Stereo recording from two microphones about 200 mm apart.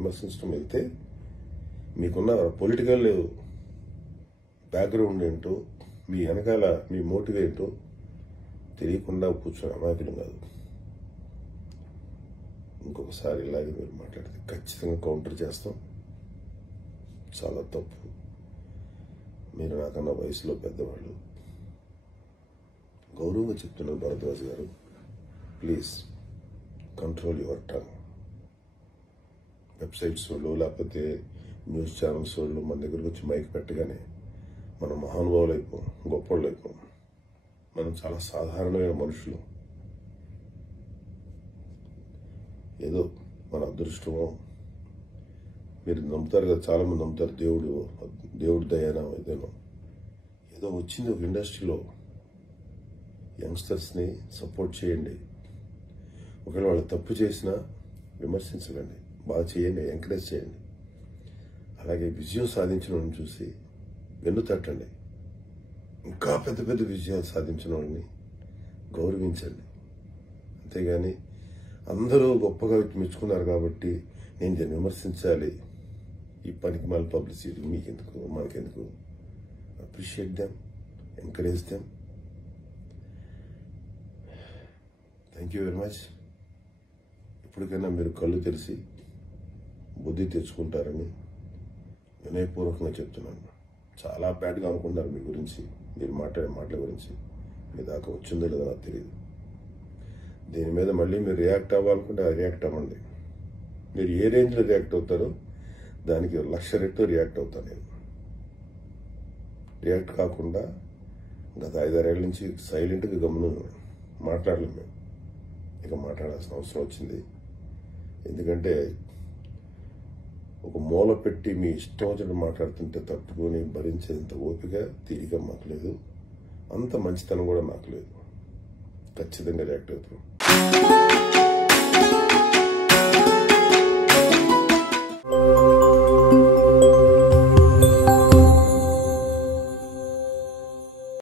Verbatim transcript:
విమర్శించడం వెళ్తే మీకున్న పొలిటికల్ బ్యాక్గ్రౌండ్ ఏంటో, మీ వెనకాల మీ మోటివ్ ఏంటో తెలియకుండా కూర్చొని అమాయకులు కాదు. ఇంకొకసారి ఇలాగే మీరు మాట్లాడితే ఖచ్చితంగా కౌంటర్ చేస్తాం. చాలా తప్పు. మీరు నాకన్నా వయసులో పెద్దవాళ్ళు. గౌరవంగా చెప్తున్నాను భరద్వాజ్ గారు, please control your tongue. Websites వాళ్ళు లేకపోతే న్యూస్ ఛానల్స్ వాళ్ళు మన దగ్గరకు వచ్చి మైక్ పెట్టగానే మనం మహానుభావులు అయిపోం, గొప్పవాళ్ళు అయిపోం. మనం చాలా సాధారణమైన మనుషులు. ఏదో మన అదృష్టమో, మీరు నమ్ముతారు కదా, చాలా మంది నమ్ముతారు దేవుడు దేవుడి దయనో ఏదేనో. ఏదో వచ్చింది ఒక ఇండస్ట్రీలో, యంగ్స్టర్స్ని సపోర్ట్ చేయండి. ఒకవేళ వాళ్ళు తప్పు చేసినా విమర్శించకండి, బాగా చేయండి, ఎంకరేజ్ చేయండి. అలాగే విజయం సాధించిన వాళ్ళని చూసి వెన్ను తట్టండి. ఇంకా పెద్ద పెద్ద విజయాలు సాధించిన వాళ్ళని గౌరవించండి. అంతేగాని అందరూ గొప్పగా మెచ్చుకున్నారు కాబట్టి నేను దీన్ని విమర్శించాలి, ఈ పనికి మళ్ళీ పబ్లిసిటీ మీకెందుకు, మనకెందుకు? Appreciate them, encourage them. Thank you very much. ఇప్పటికైనా మీరు కళ్ళు తెరిచి బుద్ధి తెచ్చుకుంటారని వినయపూర్వకంగా చెప్తున్నాను. చాలా బ్యాడ్గా అనుకుంటున్నారు మీ గురించి, మీరు మాట్లాడే మాటల గురించి. మీ దాకా వచ్చిందో లేదో నాకు తెలియదు. దీని మీద మళ్ళీ మీరు రియాక్ట్ అవ్వాలనుకుంటే రియాక్ట్ అవ్వండి. మీరు ఏ రేంజ్లో రియాక్ట్ అవుతారో దానికి లక్ష రెట్టు రియాక్ట్ అవుతాను నేను. రియాక్ట్ కాకుండా గత ఐదారేళ్ల నుంచి సైలెంట్గా గమనం మాట్లాడలేము మేము. ఇక మాట్లాడాల్సిన అవసరం వచ్చింది. ఎందుకంటే ఒక మూల పెట్టి మీ ఇష్టం వచ్చినట్టు మాట్లాడుతుంటే తట్టుకొని భరించేంత ఓపిక తీరిక మాకు లేదు, అంత మంచితనం కూడా నాకు లేదు. ఖచ్చితంగా రియాక్ట్ అవుతాం.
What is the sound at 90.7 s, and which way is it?
A man's voice, 15° left (ahead or behind).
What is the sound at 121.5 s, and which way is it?
Speech, centre (ahead or behind).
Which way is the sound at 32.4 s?
15° left (ahead or behind).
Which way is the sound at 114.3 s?
Centre (ahead or behind).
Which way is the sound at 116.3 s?
Centre (ahead or behind).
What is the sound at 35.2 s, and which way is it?
Speech, 15° left (ahead or behind).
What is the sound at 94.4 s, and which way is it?
A man's voice, centre (ahead or behind).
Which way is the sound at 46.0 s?
Centre (ahead or behind).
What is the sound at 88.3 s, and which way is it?
A man's voice, 15° right (ahead or behind).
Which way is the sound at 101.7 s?
Centre (ahead or behind).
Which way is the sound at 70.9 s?
15° left (ahead or behind).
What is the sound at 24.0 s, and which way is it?
Speech, 15° left (ahead or behind).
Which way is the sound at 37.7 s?
Centre (ahead or behind).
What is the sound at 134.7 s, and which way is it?
Music, 5° left (ahead or behind).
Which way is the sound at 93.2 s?
Centre (ahead or behind).